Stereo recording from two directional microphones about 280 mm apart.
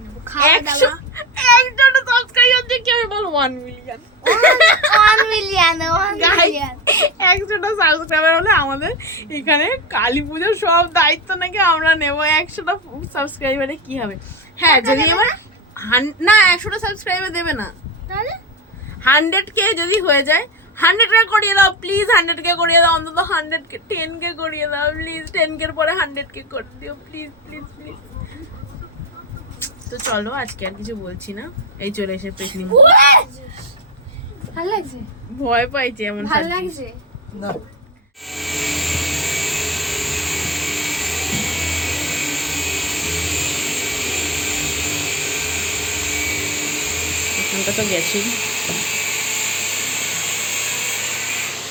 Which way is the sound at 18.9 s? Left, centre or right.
Centre.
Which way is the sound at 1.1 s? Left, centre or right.
Centre.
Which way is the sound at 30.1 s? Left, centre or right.
Centre.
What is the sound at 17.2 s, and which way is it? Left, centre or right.
Speech, centre.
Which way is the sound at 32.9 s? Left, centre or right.
Right.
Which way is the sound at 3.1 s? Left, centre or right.
Centre.